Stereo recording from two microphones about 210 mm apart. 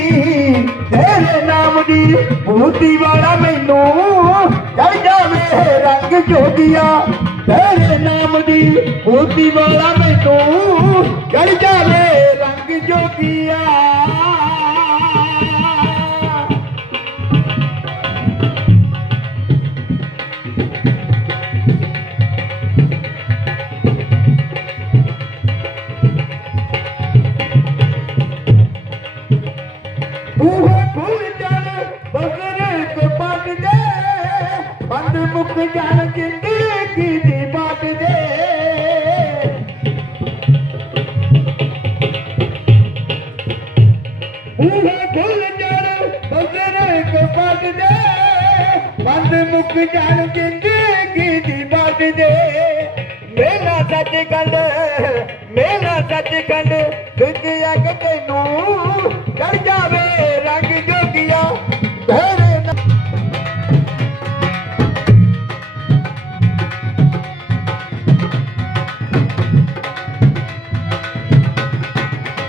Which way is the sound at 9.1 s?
25° right (ahead or behind).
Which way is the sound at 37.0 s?
10° right (ahead or behind).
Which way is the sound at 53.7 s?
30° right (ahead or behind).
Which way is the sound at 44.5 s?
45° right (ahead or behind).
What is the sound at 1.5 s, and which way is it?
Music, 15° right (ahead or behind).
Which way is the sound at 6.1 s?
10° right (ahead or behind).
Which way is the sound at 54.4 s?
20° right (ahead or behind).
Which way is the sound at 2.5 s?
10° right (ahead or behind).